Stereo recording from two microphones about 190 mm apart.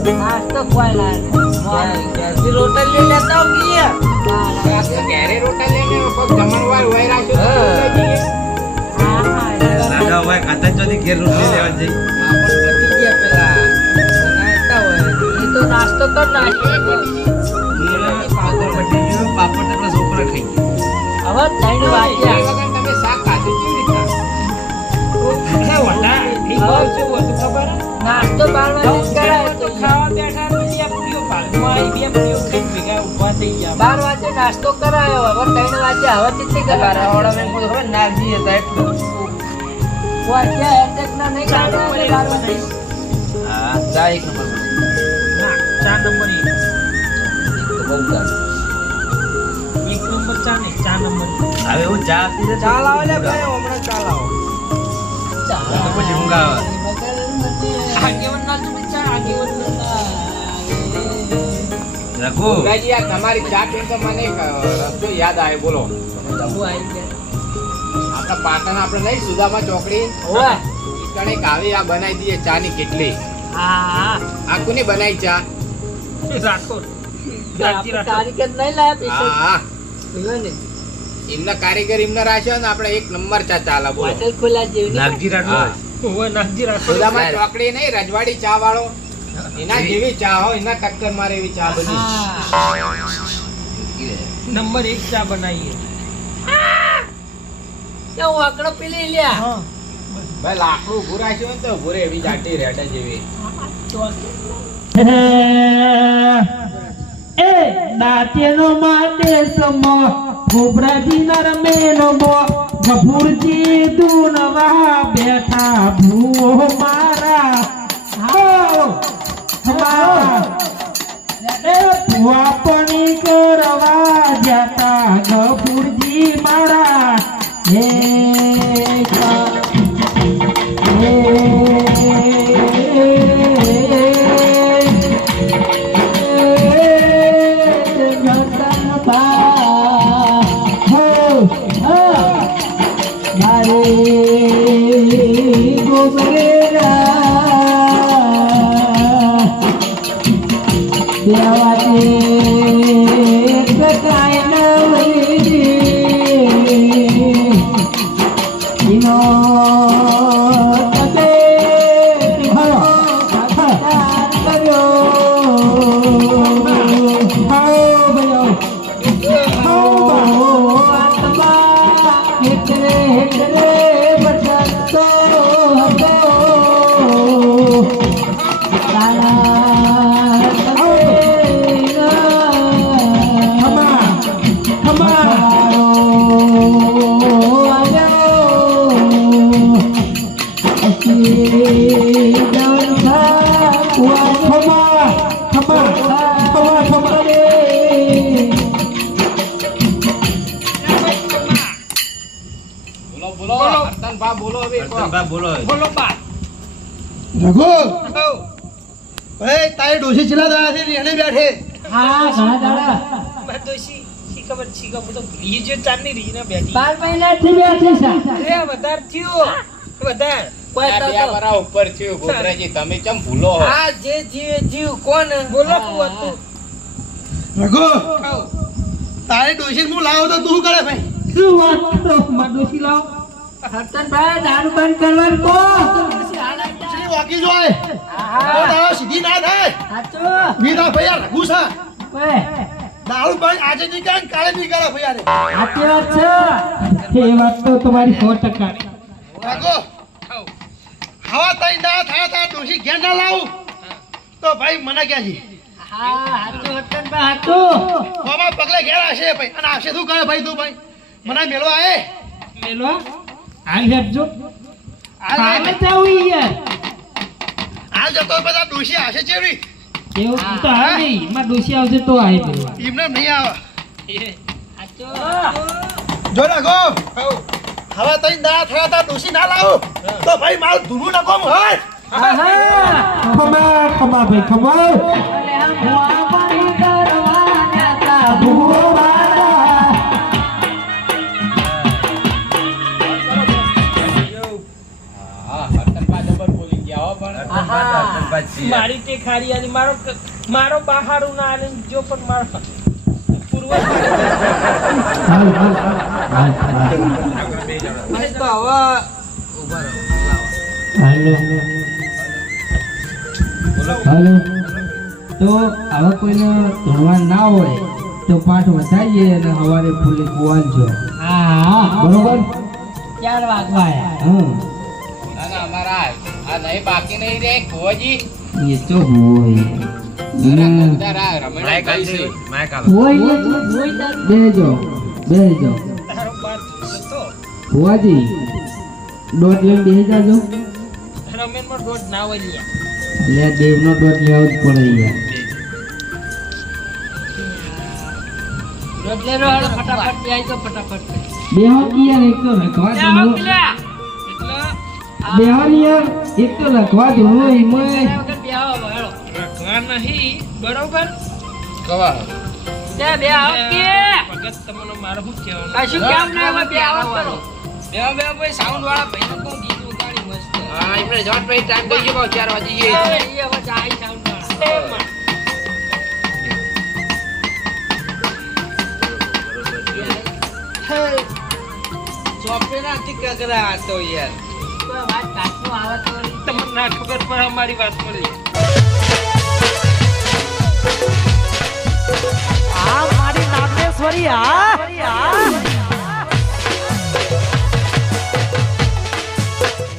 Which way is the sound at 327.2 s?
15° left (ahead or behind).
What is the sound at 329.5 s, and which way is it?
Music, centre (ahead or behind).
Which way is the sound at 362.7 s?
Centre (ahead or behind).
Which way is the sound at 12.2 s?
Centre (ahead or behind).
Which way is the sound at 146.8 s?
25° right (ahead or behind).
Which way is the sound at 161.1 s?
35° right (ahead or behind).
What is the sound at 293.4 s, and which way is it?
Music, 35° right (ahead or behind).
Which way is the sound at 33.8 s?
Centre (ahead or behind).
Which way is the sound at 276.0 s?
30° left (ahead or behind).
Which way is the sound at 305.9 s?
Centre (ahead or behind).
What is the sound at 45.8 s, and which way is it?
Music, 15° left (ahead or behind).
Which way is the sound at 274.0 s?
20° left (ahead or behind).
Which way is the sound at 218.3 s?
15° left (ahead or behind).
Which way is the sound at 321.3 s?
35° right (ahead or behind).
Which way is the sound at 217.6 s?
25° right (ahead or behind).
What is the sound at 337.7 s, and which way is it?
Music, 5° right (ahead or behind).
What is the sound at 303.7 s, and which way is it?
Speech, centre (ahead or behind).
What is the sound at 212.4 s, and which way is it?
A man's voice, 30° right (ahead or behind).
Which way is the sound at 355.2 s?
Centre (ahead or behind).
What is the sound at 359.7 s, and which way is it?
Speech, 20° left (ahead or behind).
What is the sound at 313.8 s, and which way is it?
Music, centre (ahead or behind).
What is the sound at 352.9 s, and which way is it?
Music, centre (ahead or behind).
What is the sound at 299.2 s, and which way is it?
Speech, 35° left (ahead or behind).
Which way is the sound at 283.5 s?
35° right (ahead or behind).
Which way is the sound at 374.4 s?
15° left (ahead or behind).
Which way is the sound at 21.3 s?
Centre (ahead or behind).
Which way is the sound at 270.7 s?
25° right (ahead or behind).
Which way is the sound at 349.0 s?
Centre (ahead or behind).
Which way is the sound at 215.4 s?
10° left (ahead or behind).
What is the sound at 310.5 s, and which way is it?
Music, centre (ahead or behind).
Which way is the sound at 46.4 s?
Centre (ahead or behind).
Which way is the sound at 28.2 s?
Centre (ahead or behind).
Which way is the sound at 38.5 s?
Centre (ahead or behind).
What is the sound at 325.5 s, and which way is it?
Music, 20° left (ahead or behind).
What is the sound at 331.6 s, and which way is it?
Music, centre (ahead or behind).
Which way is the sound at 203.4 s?
15° left (ahead or behind).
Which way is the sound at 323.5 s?
35° right (ahead or behind).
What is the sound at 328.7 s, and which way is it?
Speech, centre (ahead or behind).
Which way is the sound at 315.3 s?
35° right (ahead or behind).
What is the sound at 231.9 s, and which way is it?
Speech, 40° right (ahead or behind).